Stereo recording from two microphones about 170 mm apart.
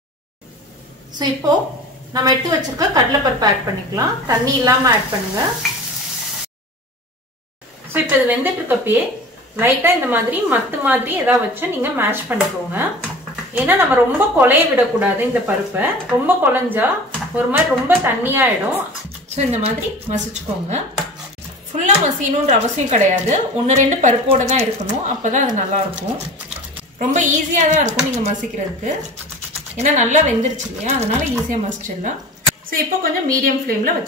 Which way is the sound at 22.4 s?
40° right (ahead or behind).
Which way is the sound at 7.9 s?
10° right (ahead or behind).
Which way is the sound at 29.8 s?
45° right (ahead or behind).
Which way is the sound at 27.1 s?
45° right (ahead or behind).